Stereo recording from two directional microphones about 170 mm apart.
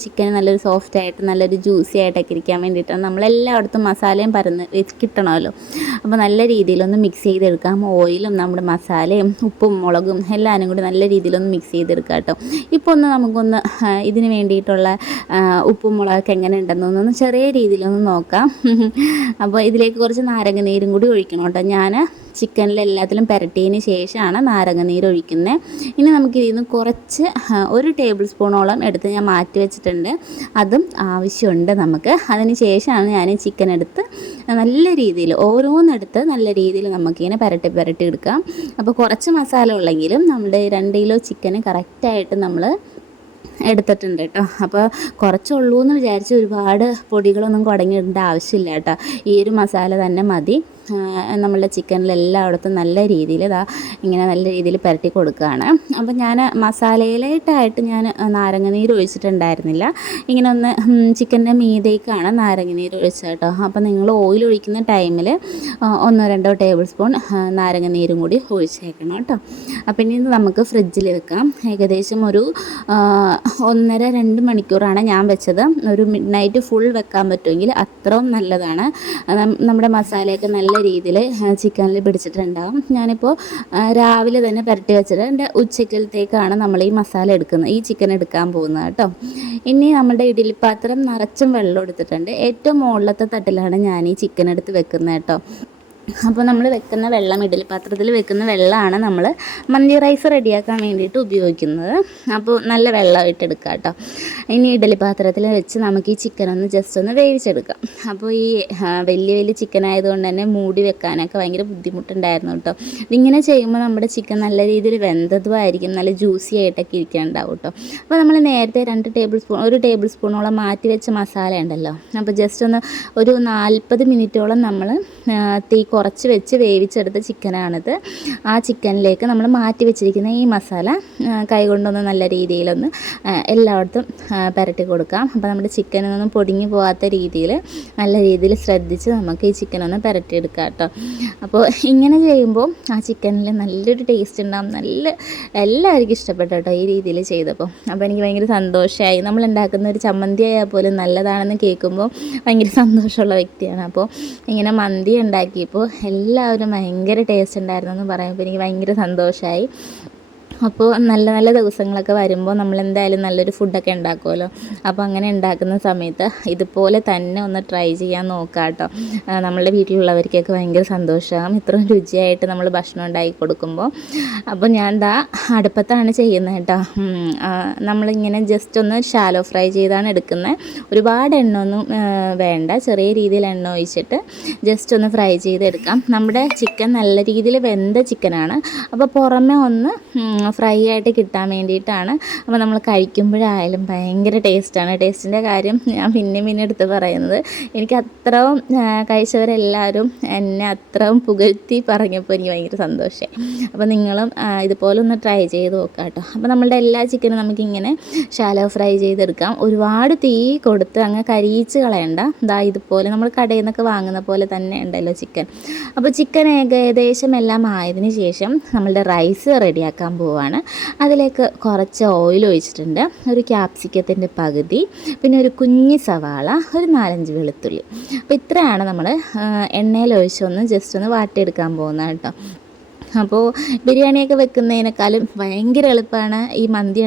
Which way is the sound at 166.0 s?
25° right (ahead or behind).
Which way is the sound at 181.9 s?
15° right (ahead or behind).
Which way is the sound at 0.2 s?
35° right (ahead or behind).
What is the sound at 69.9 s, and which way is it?
A woman's voice, 45° right (ahead or behind).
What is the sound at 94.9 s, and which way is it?
Speech, 50° right (ahead or behind).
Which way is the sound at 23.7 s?
40° right (ahead or behind).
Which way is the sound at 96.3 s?
25° right (ahead or behind).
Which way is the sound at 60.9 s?
30° right (ahead or behind).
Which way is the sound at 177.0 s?
5° right (ahead or behind).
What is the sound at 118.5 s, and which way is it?
Speech, 20° right (ahead or behind).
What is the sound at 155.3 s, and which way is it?
A woman's voice, 20° right (ahead or behind).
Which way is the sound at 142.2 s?
15° right (ahead or behind).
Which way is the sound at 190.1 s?
5° right (ahead or behind).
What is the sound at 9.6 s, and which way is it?
A woman's voice, 25° right (ahead or behind).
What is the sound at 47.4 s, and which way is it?
A woman's voice, 40° right (ahead or behind).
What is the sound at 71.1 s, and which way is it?
Speech, 45° right (ahead or behind).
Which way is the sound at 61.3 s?
40° right (ahead or behind).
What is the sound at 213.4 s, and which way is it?
A woman's voice, 20° right (ahead or behind).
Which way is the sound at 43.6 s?
45° right (ahead or behind).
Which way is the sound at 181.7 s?
5° right (ahead or behind).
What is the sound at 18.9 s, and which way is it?
A woman's voice, 45° right (ahead or behind).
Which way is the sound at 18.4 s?
30° right (ahead or behind).